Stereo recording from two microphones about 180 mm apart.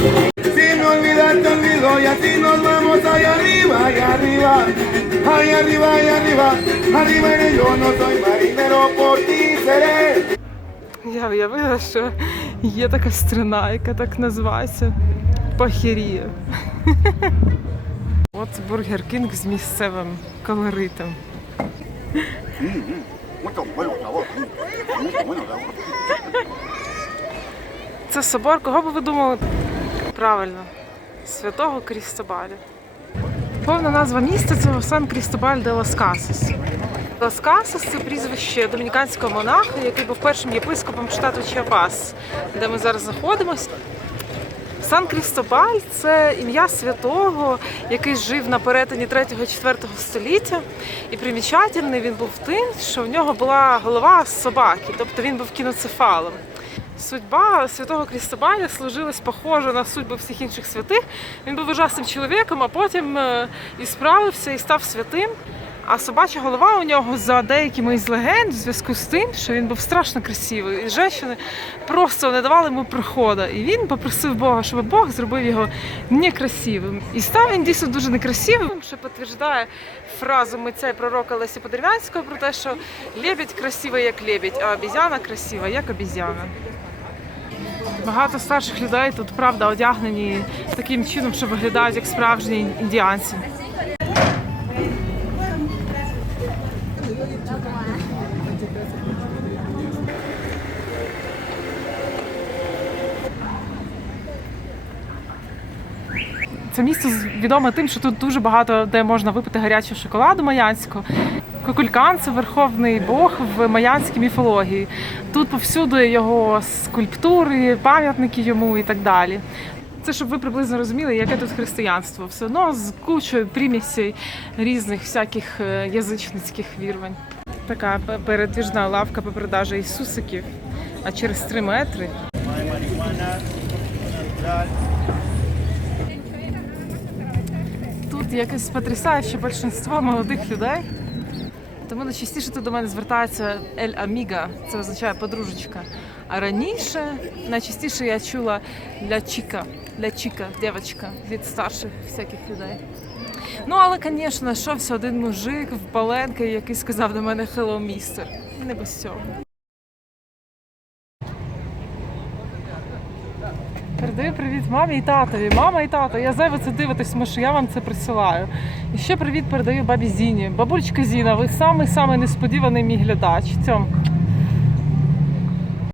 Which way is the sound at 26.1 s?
5° left (ahead or behind).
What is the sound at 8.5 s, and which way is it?
Music, 5° left (ahead or behind).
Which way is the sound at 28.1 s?
Centre (ahead or behind).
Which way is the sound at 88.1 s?
Centre (ahead or behind).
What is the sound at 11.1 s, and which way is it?
A man's voice, 10° left (ahead or behind).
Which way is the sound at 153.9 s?
Centre (ahead or behind).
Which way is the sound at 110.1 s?
Centre (ahead or behind).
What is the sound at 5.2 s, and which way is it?
Speech, 5° right (ahead or behind).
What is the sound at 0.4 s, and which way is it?
Music, centre (ahead or behind).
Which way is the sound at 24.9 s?
5° left (ahead or behind).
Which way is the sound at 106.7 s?
5° right (ahead or behind).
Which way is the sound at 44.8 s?
5° left (ahead or behind).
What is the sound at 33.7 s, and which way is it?
Speech, 10° left (ahead or behind).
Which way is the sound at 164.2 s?
Centre (ahead or behind).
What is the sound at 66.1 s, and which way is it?
Speech, 5° left (ahead or behind).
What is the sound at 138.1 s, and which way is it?
Speech, centre (ahead or behind).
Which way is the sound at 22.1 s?
5° left (ahead or behind).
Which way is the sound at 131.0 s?
Centre (ahead or behind).